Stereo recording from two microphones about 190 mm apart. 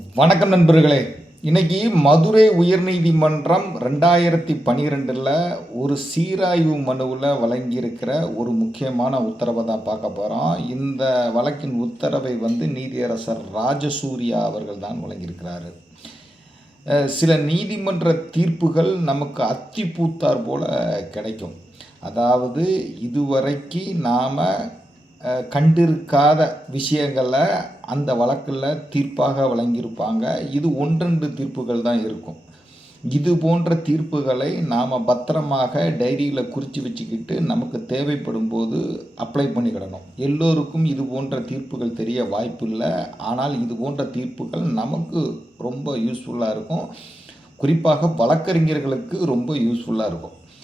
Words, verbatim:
வணக்கம் நண்பர்களே. இன்றைக்கி மதுரை உயர்நீதிமன்றம் ரெண்டாயிரத்தி பன்னிரெண்டில் ஒரு சீராய்வு மனுவில் வழங்கியிருக்கிற ஒரு முக்கியமான உத்தரவை தான் பார்க்க போகிறோம். இந்த வழக்கின் உத்தரவை வந்து நீதியரசர் ராஜசூரியா அவர்கள் தான் வழங்கியிருக்கிறாரு. சில நீதிமன்ற தீர்ப்புகள் நமக்கு அத்திப்பூத்தார் போல கிடைக்கும். அதாவது இதுவரைக்கு நாம் கண்டிருக்காத விஷயங்களை அந்த வழக்கில் தீர்ப்பாக வழங்கியிருப்பாங்க. இது ஒன்றெண்டு தீர்ப்புகள் தான் இருக்கும். இது போன்ற தீர்ப்புகளை நாம் பத்திரமாக டைரியில் குறித்து வச்சுக்கிட்டு நமக்கு தேவைப்படும் போது அப்ளை பண்ணிக்கிடணும். எல்லோருக்கும் இது போன்ற தீர்ப்புகள் தெரிய வாய்ப்பு இல்லை. ஆனால் இது போன்ற தீர்ப்புகள் நமக்கு ரொம்ப யூஸ்ஃபுல்லாக இருக்கும். குறிப்பாக வழக்கறிஞர்களுக்கு ரொம்ப யூஸ்ஃபுல்லாக இருக்கும்.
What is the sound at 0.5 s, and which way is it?
A man's voice, centre (ahead or behind).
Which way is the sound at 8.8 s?
Centre (ahead or behind).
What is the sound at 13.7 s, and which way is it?
Speech, 25° left (ahead or behind).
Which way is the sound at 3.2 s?
Centre (ahead or behind).